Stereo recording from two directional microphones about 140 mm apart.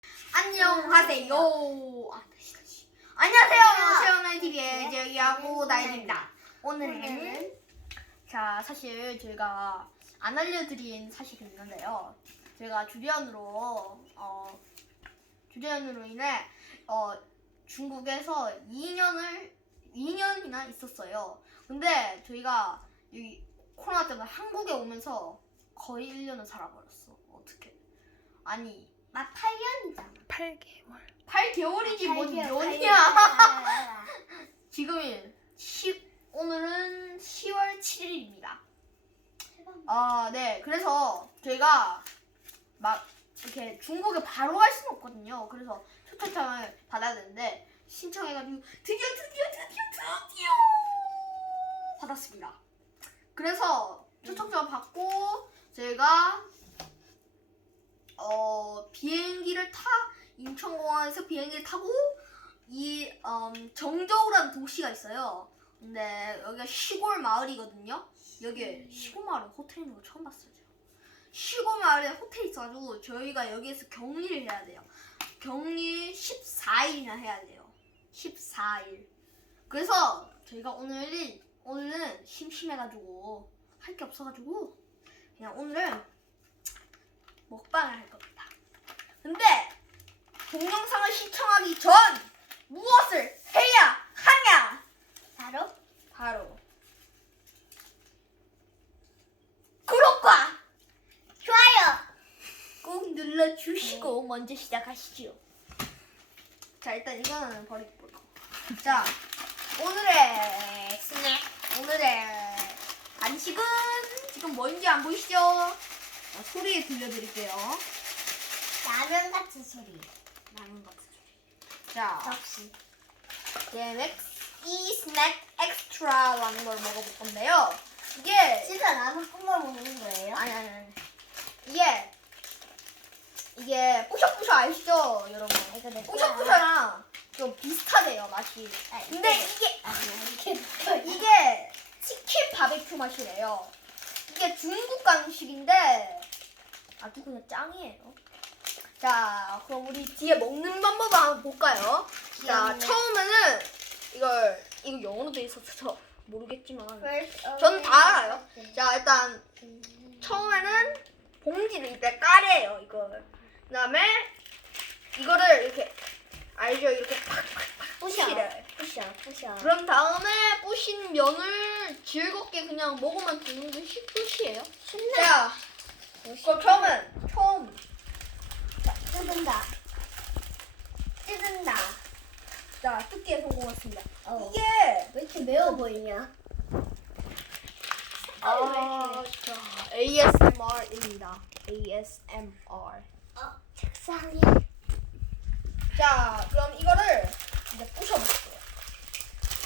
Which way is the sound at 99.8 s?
5° left (ahead or behind).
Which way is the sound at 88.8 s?
5° left (ahead or behind).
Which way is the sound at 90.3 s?
Centre (ahead or behind).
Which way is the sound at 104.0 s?
5° left (ahead or behind).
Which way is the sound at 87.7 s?
5° left (ahead or behind).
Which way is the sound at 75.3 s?
Centre (ahead or behind).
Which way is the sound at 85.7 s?
5° left (ahead or behind).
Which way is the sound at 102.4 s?
5° right (ahead or behind).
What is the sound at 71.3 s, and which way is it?
A woman's voice, 5° left (ahead or behind).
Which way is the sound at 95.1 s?
15° right (ahead or behind).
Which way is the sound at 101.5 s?
15° right (ahead or behind).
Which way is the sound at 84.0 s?
5° left (ahead or behind).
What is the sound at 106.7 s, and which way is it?
Speech, 10° left (ahead or behind).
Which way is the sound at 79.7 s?
Centre (ahead or behind).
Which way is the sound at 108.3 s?
5° left (ahead or behind).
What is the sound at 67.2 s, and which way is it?
A woman's voice, 5° left (ahead or behind).